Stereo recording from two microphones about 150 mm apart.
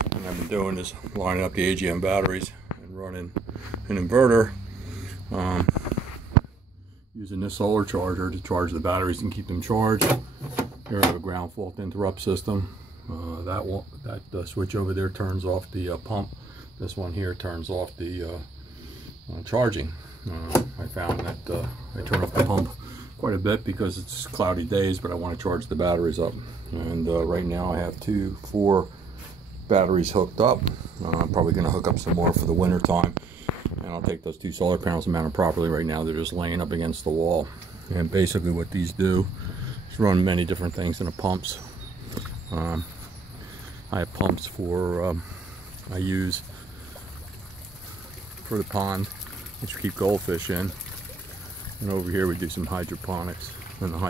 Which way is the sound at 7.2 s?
15° right (ahead or behind).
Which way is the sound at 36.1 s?
30° right (ahead or behind).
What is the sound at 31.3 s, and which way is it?
Speech, 20° right (ahead or behind).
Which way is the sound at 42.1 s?
15° right (ahead or behind).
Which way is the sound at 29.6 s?
40° right (ahead or behind).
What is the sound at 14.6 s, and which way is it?
Speech, 15° right (ahead or behind).